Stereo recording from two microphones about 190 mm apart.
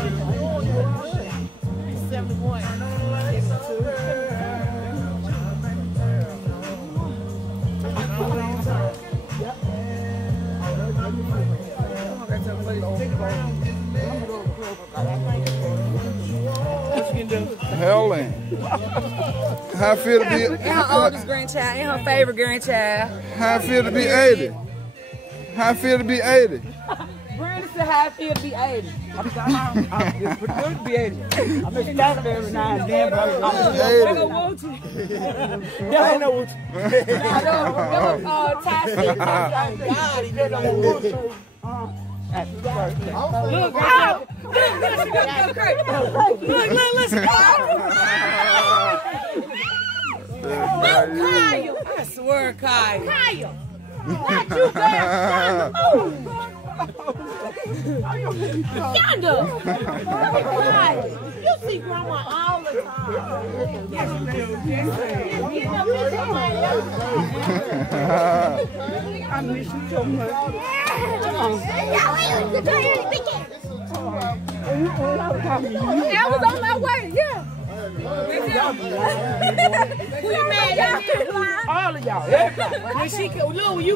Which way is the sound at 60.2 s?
60° right (ahead or behind).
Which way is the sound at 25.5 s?
Centre (ahead or behind).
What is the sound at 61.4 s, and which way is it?
Speech, 35° right (ahead or behind).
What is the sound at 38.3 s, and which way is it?
Speech, 25° left (ahead or behind).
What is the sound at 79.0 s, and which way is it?
Music, 15° left (ahead or behind).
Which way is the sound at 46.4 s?
50° left (ahead or behind).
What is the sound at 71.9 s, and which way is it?
A child's voice, 20° right (ahead or behind).